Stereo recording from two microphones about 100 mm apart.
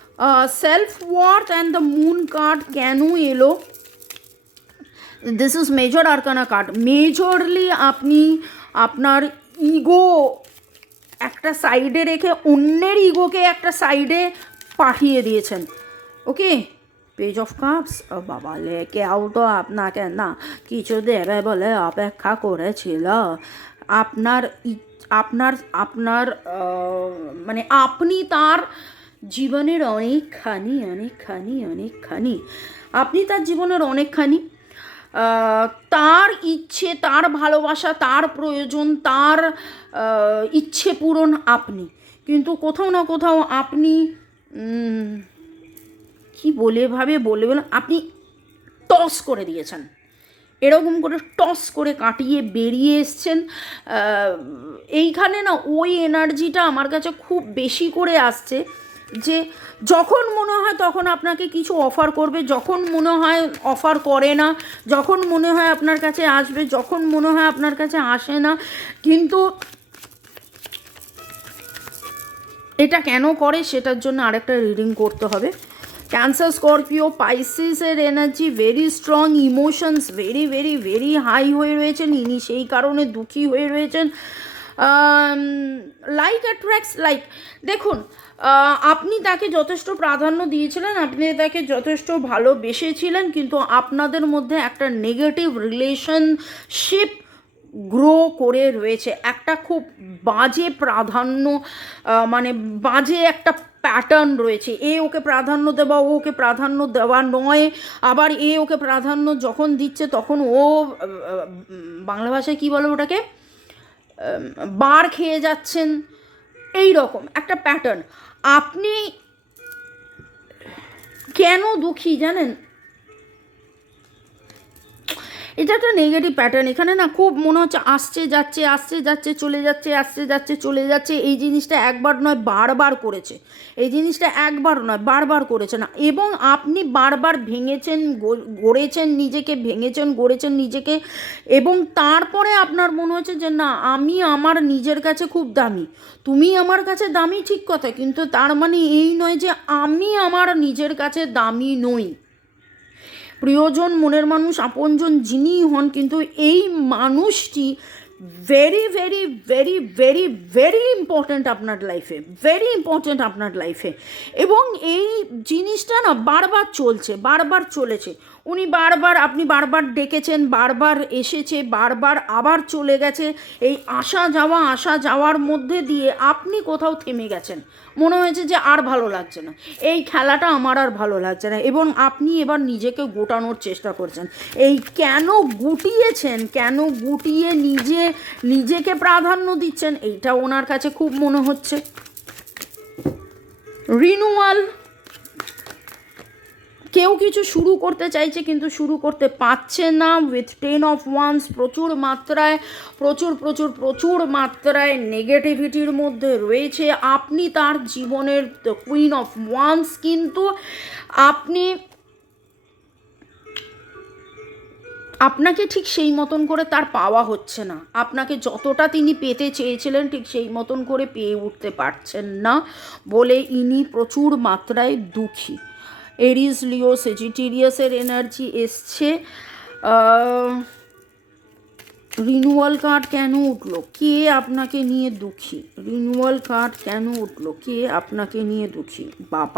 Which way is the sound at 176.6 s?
5° right (ahead or behind).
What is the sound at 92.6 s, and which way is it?
A woman's voice, 5° right (ahead or behind).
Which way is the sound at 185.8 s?
30° right (ahead or behind).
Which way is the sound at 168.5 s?
10° right (ahead or behind).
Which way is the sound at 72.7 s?
15° right (ahead or behind).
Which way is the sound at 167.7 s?
25° right (ahead or behind).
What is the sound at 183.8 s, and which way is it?
Speech, 25° right (ahead or behind).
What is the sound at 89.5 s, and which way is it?
A woman's voice, 10° left (ahead or behind).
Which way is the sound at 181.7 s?
45° right (ahead or behind).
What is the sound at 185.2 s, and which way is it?
A woman's voice, 45° right (ahead or behind).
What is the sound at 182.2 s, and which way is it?
A woman's voice, 15° right (ahead or behind).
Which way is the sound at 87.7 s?
Centre (ahead or behind).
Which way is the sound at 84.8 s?
35° right (ahead or behind).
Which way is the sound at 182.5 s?
5° right (ahead or behind).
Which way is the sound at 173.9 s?
10° right (ahead or behind).